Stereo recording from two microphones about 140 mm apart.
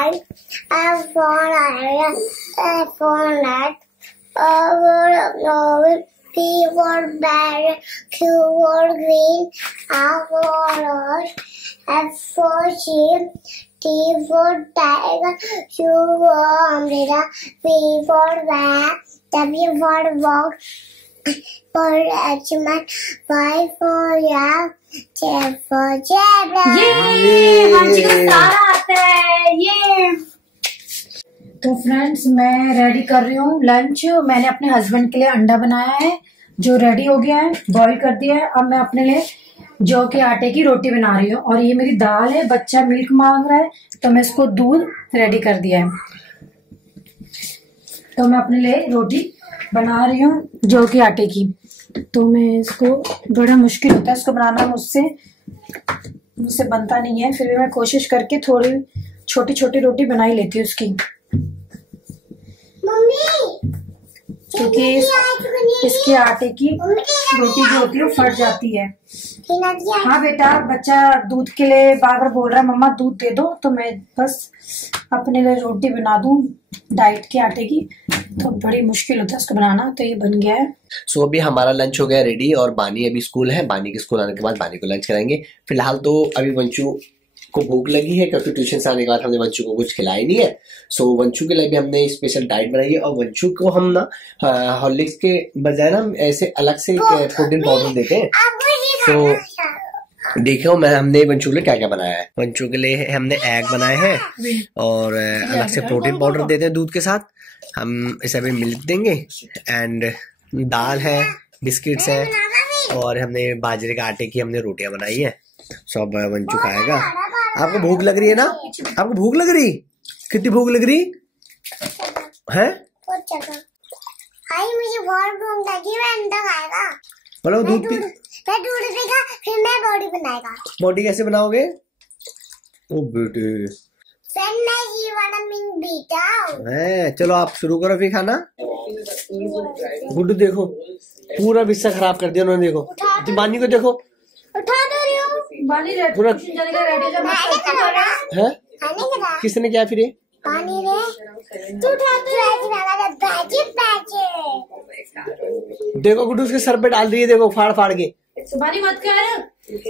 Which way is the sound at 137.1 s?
20° left (ahead or behind).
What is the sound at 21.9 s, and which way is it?
Child singing, 25° right (ahead or behind).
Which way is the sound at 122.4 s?
15° left (ahead or behind).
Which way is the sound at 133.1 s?
20° left (ahead or behind).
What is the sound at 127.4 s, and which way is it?
A child's voice, 20° left (ahead or behind).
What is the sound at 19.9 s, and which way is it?
Child singing, 15° right (ahead or behind).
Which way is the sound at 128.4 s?
10° left (ahead or behind).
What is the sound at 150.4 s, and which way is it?
A child's voice, 20° left (ahead or behind).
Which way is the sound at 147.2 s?
Centre (ahead or behind).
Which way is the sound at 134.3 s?
15° left (ahead or behind).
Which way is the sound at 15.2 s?
15° right (ahead or behind).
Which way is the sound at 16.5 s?
25° right (ahead or behind).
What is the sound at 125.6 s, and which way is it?
Child singing, 15° left (ahead or behind).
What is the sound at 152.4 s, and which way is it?
Speech, 5° left (ahead or behind).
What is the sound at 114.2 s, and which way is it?
Child singing, 5° left (ahead or behind).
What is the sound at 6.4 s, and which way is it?
Child singing, 30° right (ahead or behind).